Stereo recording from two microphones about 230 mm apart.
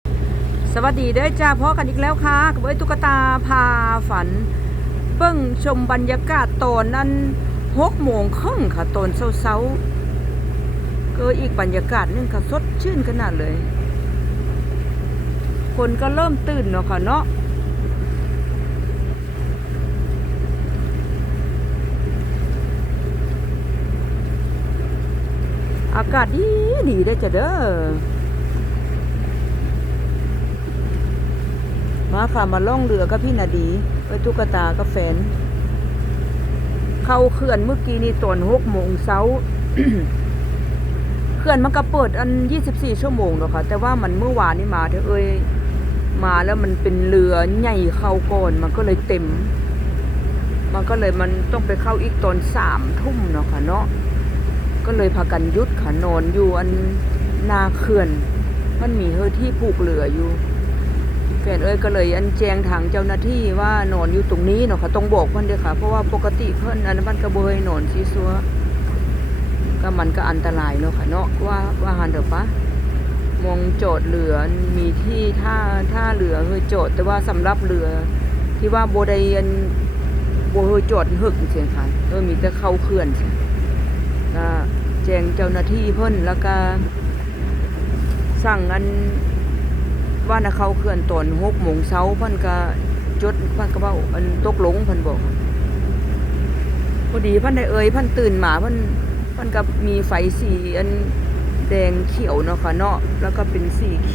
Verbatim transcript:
สวัสดีเด้อจ้าพ่อกันอีกแล้วค่ะกับเอ้ยตุ๊กตาพาฝันเบิ่งชมบรรยากาศตอนนั้นหกโมงครึ่งค่ะตอนเช้าๆก็อีกบรรยากาศนึงค่ะสดชื่นขนาดเลยคนก็เริ่มตื่นเนาะค่ะเนาะอากาศดีดีได้จ้ะเด้อมาค่ะมาล่องเรือกับพี่นาดีไว้ตุ๊กตากับแฟนเข้าเขื่อนเมื่อกี้นี่ตอนหกโมงเช้า เขื่อนมันก็เปิดอันยี่สิบสี่ชั่วโมงเนาะค่ะแต่ว่ามันเมื่อวานนี่มาเถอะเอ้ยมาแล้วมันเป็นเรือใหญ่เข้าก่อนมันก็เลยเต็มมันก็เลยมันต้องไปเข้าอีกตอนสามทุ่มเนาะค่ะเนาะก็เลยพากันยุดค่ะนอนอยู่อันนาเขื่อนมันมีเฮือที่ผูกเรืออยู่แฟนเอ้ยก็เลยอันแจ้งทางเจ้าหน้าที่ว่านอนอยู่ตรงนี้เนาะค่ะต้องบอกเพิ่นเด้อค่ะเพราะว่าปกติเพิ่นอันนั้นมันก็บ่ให้นอนซีซัวก็มันก็อันตรายเนาะค่ะเนาะว่าว่าหันเด้อปะมองจอดเรือมีที่ท่าท่าเรือเฮยจอดแต่ว่าสำหรับเรือที่ว่าบ่ได้อันบ่เฮยจอดหึกจังค่ะเออมีแต่เข้าเขื่อนก็แจ้งเจ้าหน้าที่เพิ่นแล้วก็สั่งอันว่านะเขาเขื่อนตอนหกโมงเช้าเพิ่นก็จดเพิ่นก็เว้าอันตกลงเพิ่นบอกพอดีเพิ่นได้เอ่ยเพิ่นตื่นมาเพิ่นเพิ่นก็มีไฟสีอันแดงเขียวเนาะค่ะเนาะแล้วก็เป็นสี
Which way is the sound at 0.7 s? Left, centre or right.
Centre.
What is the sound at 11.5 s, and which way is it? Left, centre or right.
Speech, centre.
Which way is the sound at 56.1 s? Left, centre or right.
Centre.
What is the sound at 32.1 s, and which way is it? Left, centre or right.
Speech, centre.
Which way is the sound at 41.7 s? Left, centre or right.
Centre.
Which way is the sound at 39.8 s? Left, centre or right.
Centre.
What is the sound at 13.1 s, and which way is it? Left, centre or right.
Speech, centre.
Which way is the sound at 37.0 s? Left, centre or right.
Centre.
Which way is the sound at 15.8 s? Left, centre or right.
Centre.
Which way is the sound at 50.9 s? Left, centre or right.
Centre.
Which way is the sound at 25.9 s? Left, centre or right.
Centre.